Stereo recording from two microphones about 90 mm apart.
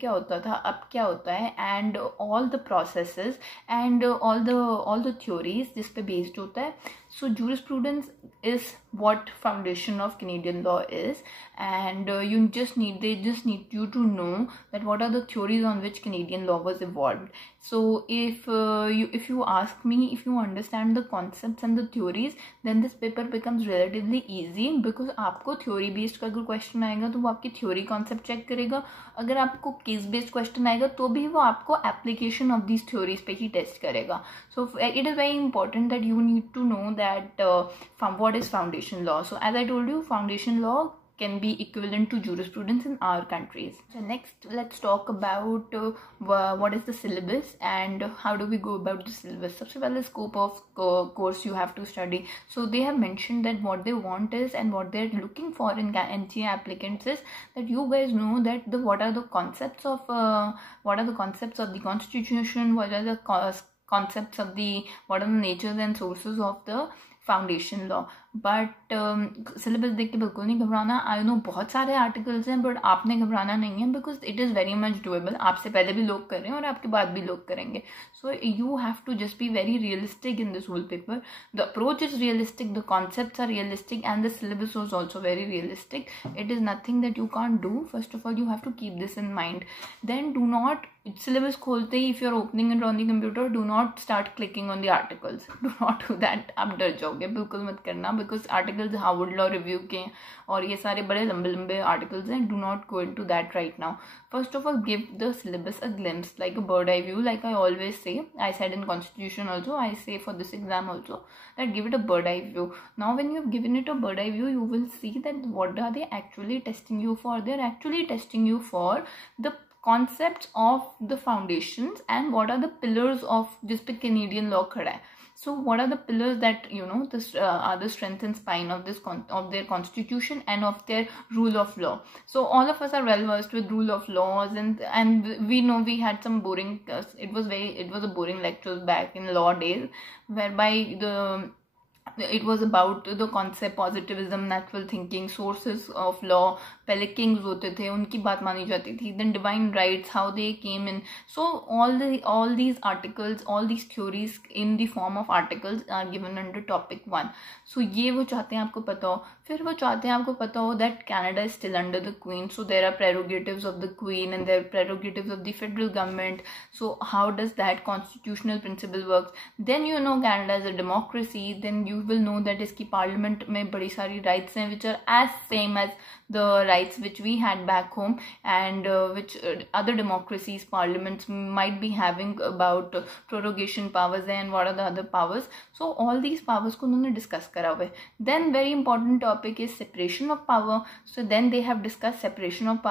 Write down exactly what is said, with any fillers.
क्या होता था, अब क्या होता है, and all the processes and all the all the theories जिस पे बेस्ड होता है. सो jurisprudence is what foundation of Canadian law is, and you just need they just need you to know that what are the theories on which Canadian law was evolved. So if you if you ask me, if you understand the concepts and the theories, then this paper becomes relatively easy, because आपको theory based का अगर question आएगा तो वो आपकी theory concept check करेगा. अगर आपको केस बेस्ड क्वेश्चन आएगा तो भी वो आपको एप्लीकेशन ऑफ दीज थ्योरीज पे ही टेस्ट करेगा. So it is very important that you need to know that what is foundation law. So as I told you, foundation law can be equivalent to jurisprudence in our countries. So next, let's talk about uh, what is the syllabus and how do we go about the syllabus. सबसे पहले scope of uh, course you have to study. So they have mentioned that what they want is, and what they are looking for in N C A applicants is that you guys know that the what are the concepts of uh, what are the concepts of the constitution, what are the concepts of the what are the natures and sources of the foundation law. But syllabus देख के बिल्कुल नहीं घबराना. I know बहुत सारे articles हैं, but आपने घबराना नहीं है, because it is very much doable. आपसे पहले भी लोग कर रहे हैं और आपके बाद भी लोग करेंगे. So you have to just be very realistic in this whole paper. The approach is realistic, the concepts are realistic, and the syllabus was also very realistic. It is nothing that you can't do. First of all you have to keep this in mind. Then do not syllabus खोलते ही if you are opening it on the computer, do not start clicking on the articles. Do not do that. आप डर जाओगे, बिल्कुल मत करना, because articles Harvard law review के और ये सारे बड़े लंबे लंबे articles हैं. Do not go into that right now. First of all, give the syllabus a glimpse, like a bird eye view, like I always say. I said in constitution also, I say for this exam also, that give it a bird eye view. Now when you have given it a bird eye view, you will see that what are they actually testing you for. They are actually testing you for the concepts of the foundations and what are the pillars of जिस पे Canadian law खड़ा है. So what are the pillars that you know this uh, are the strength and spine of this con of their constitution and of their rule of law. So all of us are well versed with rule of laws, and and we know we had some boring. Uh, it was very it was a boring lectures back in law days, whereby the it was about the concept positivism, natural thinking, sources of law. पहले kings होते थे, उनकी बात मानी जाती थी. Then divine rights, how they came in. So all the all these articles, all these theories in the form of articles are given under topic one. So ये वो चाहते हैं आपको पता हो. फिर वो चाहते हैं आपको पता हो that Canada is still under the Queen. So there are prerogatives of the Queen and there are prerogatives of the federal government. So how does that constitutional principle work? Then you know Canada is a democracy. Then you will know that इसकी parliament में बड़ी सारी rights हैं which are as same as the rights which we had back home, and uh, which uh, other democracies parliaments might be having about uh, prorogation powers and what are the other powers. So all these powers को उन्होंने discuss करा हुआ है. Then very important topic is separation of power. So then they have discussed separation of power.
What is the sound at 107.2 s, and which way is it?
A woman's voice, 15° left (ahead or behind).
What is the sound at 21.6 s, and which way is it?
A woman's voice, 20° left (ahead or behind).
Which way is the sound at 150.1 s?
15° left (ahead or behind).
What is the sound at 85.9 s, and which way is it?
Speech, 15° left (ahead or behind).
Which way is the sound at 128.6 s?
15° left (ahead or behind).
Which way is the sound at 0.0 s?
20° left (ahead or behind).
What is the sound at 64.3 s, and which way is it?
A woman's voice, 20° left (ahead or behind).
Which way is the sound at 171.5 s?
20° left (ahead or behind).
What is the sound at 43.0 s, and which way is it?
A woman's voice, 15° left (ahead or behind).